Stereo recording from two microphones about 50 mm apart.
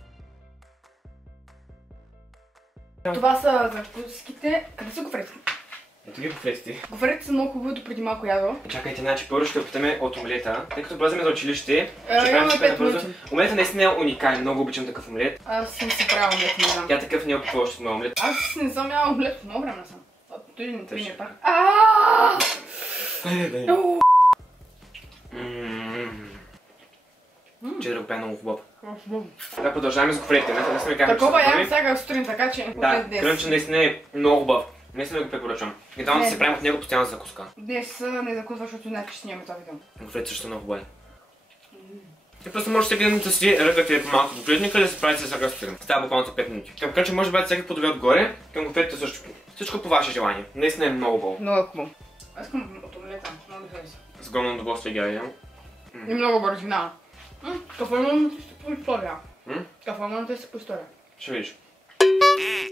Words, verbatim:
Това са закуските. Къде са гофретите? Ето ги гофретите. Гофретите са много хубаво, преди малко ядо. Чакайте, значи първо ще опитаме от омлета. Тъй като влизаме за училище, ще правим пет минути. Омлетът наистина е уникален, много обичам такъв омлет. Аз съм си правил омлет, не знам. Тя такъв не е опитвала още на омлет. Аз не съм яла омлет, много време съм. Той не той не е пак. Аааа! Чедър бе много хубав. Да, продължаваме с гофретите. Такова ям всяка сутрин, така че... Да, крънчът наистина е много хубав. Наистина го препоръчвам. Идеално да се правим от него постоянна закуска. Днес не закусва, защото знаете, че снимаме това видео. Гофрет също е много хубави. И просто можете да си ръкате по-малко до клетника и да се правите с ръка сутрин. Става буквално за пет минути. Към крънча може да бъде всеки подобе отгоре, към гофретите също. Всичко по ваше желание. Наистина е много хубаво. Много хубаво. Аз искам от омлета, много да хареса. С огромно удоволствие ги ядем. И много бързина. Кафе имам да ти се по история. Кафе имам да ти се по история. Ще видиш.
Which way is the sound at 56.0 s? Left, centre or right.
Centre.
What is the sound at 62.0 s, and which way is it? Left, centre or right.
Music, centre.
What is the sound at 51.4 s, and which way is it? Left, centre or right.
Speech, left.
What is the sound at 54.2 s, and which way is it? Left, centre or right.
Speech, centre.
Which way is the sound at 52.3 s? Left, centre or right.
Centre.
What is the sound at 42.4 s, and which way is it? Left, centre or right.
Speech, centre.